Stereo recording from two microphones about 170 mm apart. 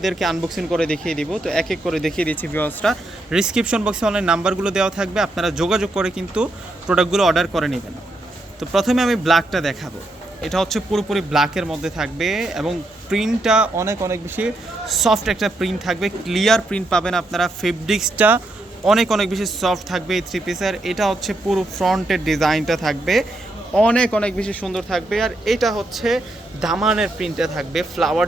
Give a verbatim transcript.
এদেরকে আনবক্সিং করে দেখিয়ে দিব। তো এক এক করে দেখিয়ে দিচ্ছি ভিউয়ার্সরা। ডিসক্রিপশন বক্সে অনলাইন নাম্বারগুলো দেওয়া থাকবে, আপনারা যোগাযোগ করে কিন্তু প্রোডাক্টগুলো অর্ডার করে নেবেন। তো প্রথমে আমি ব্ল্যাকটা দেখাবো। এটা হচ্ছে পুরোপুরি ব্ল্যাকের মধ্যে থাকবে এবং প্রিন্টটা অনেক অনেক বেশি সফট একটা প্রিন্ট থাকবে, ক্লিয়ার প্রিন্ট পাবেন আপনারা। ফেব্রিক্সটা অনেক অনেক বেশি সফট থাকবে এই থ্রি পিসের। এটা হচ্ছে পুরো ফ্রন্টের ডিজাইনটা থাকবে অনেক অনেক বেশি সুন্দর থাকবে। আর এটা হচ্ছে দামানের প্রিন্টটা থাকবে, ফ্লাওয়ার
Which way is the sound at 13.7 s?
15° right (ahead or behind).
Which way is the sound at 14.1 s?
10° right (ahead or behind).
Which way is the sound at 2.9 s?
5° right (ahead or behind).